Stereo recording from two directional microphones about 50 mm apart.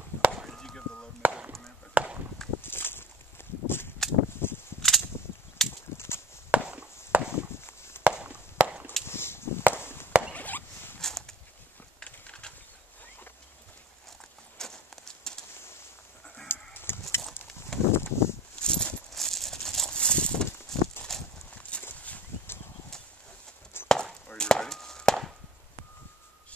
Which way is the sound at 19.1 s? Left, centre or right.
Centre.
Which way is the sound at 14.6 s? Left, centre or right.
Centre.